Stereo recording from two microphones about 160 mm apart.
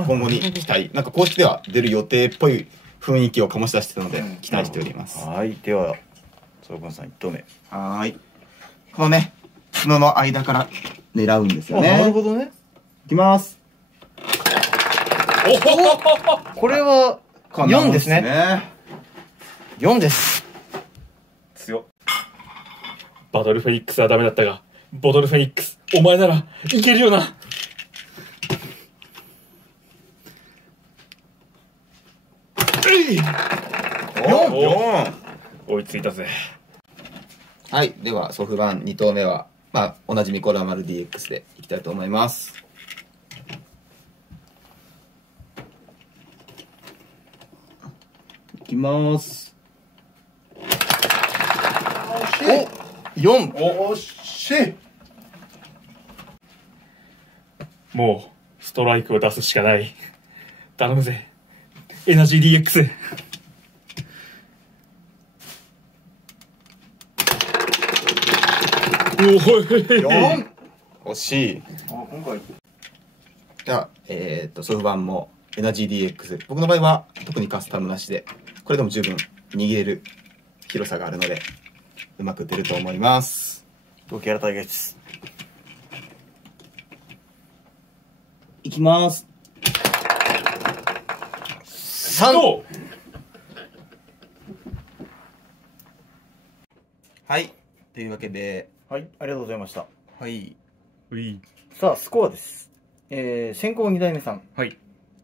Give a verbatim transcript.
今後に期待。なんか公式では出る予定っぽい雰囲気を醸し出してたので期待しております。はい、ではそうくんさんいっ投目。はい、このね角の間から狙うんですよね。なるほどね。いきます。おこれはよんですね。よんです。強っ。バトルフェニックスはダメだったが、ボトルフェニックスお前ならいけるよな。よん よん追いついたぜ。はい、ではソフバンに投目はまあおなじみコラマル ディーエックス でいきたいと思います。いきます。およん。おっしい。もうストライクを出すしかない。頼むぜエナジー ディーエックス。よん。惜しい。あ、今回じゃあえー、っとソフバンもエナジー ディーエックス、僕の場合は特にカスタムなしでこれでも十分握れる広さがあるのでうまく出ると思います。同キャラ対決いきます。さん。はい、というわけで、はい、ありがとうございました。はい。さあスコアです。えー、先攻に代目さん。はい。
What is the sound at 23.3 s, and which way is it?
Speech, 35° right (ahead or behind).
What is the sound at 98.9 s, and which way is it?
Speech, 10° left (ahead or behind).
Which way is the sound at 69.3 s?
40° right (ahead or behind).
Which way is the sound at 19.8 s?
5° right (ahead or behind).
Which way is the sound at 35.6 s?
55° right (ahead or behind).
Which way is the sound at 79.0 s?
10° right (ahead or behind).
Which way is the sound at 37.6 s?
35° right (ahead or behind).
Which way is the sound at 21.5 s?
10° left (ahead or behind).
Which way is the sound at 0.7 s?
45° right (ahead or behind).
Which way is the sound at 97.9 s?
70° left (ahead or behind).